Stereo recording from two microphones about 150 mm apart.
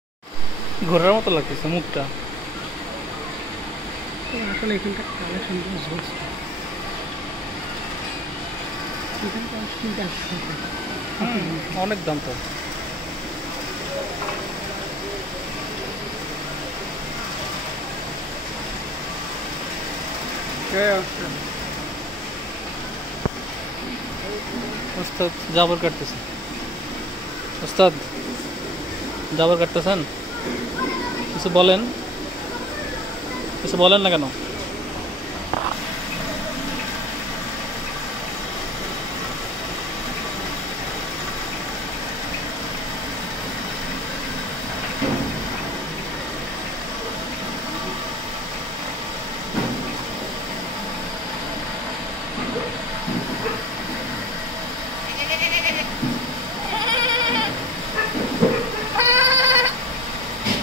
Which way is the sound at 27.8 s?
30° right (ahead or behind).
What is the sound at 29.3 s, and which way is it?
Speech, 30° right (ahead or behind).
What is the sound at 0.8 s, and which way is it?
Speech, 15° right (ahead or behind).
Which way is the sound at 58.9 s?
15° right (ahead or behind).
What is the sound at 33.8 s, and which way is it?
Speech, 35° right (ahead or behind).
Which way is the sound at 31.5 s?
35° right (ahead or behind).